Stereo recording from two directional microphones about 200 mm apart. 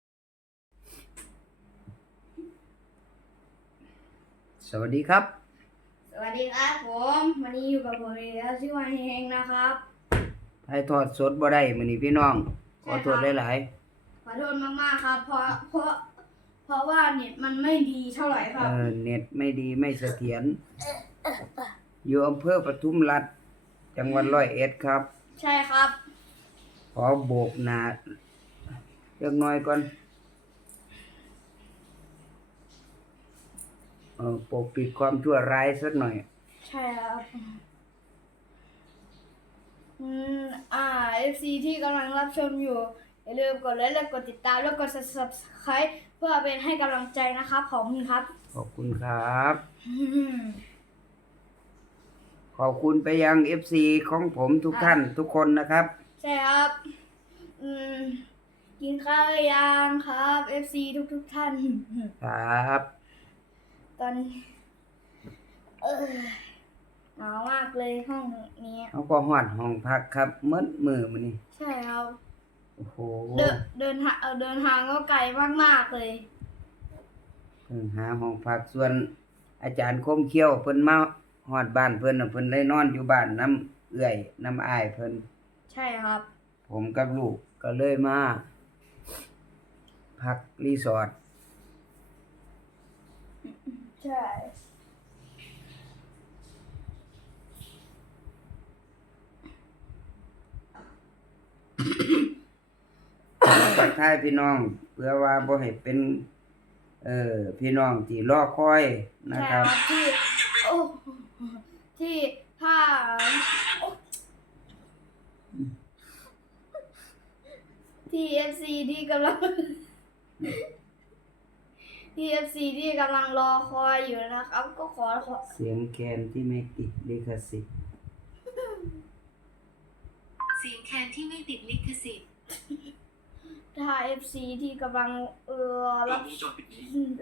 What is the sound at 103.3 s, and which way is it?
Cough, 30° left (ahead or behind).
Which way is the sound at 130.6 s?
35° right (ahead or behind).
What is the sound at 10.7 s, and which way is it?
Speech, 5° right (ahead or behind).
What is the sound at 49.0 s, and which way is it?
Speech, 5° right (ahead or behind).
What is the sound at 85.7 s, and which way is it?
A woman's voice, 25° left (ahead or behind).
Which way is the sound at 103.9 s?
15° right (ahead or behind).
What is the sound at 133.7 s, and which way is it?
Speech, 30° left (ahead or behind).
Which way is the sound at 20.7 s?
15° left (ahead or behind).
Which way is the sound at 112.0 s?
25° left (ahead or behind).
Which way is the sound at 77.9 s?
10° right (ahead or behind).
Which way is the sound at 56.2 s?
25° left (ahead or behind).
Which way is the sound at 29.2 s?
10° right (ahead or behind).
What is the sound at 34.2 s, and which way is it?
Speech, 10° right (ahead or behind).